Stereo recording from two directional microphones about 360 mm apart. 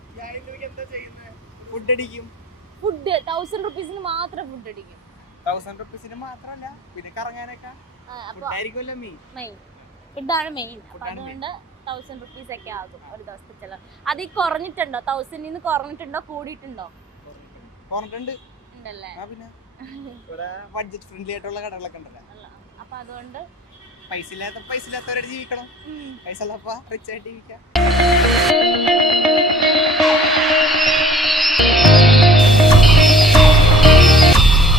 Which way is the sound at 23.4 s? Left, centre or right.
Right.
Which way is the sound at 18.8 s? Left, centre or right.
Right.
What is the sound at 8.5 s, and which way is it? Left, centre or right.
Speech, left.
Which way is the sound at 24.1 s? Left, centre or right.
Left.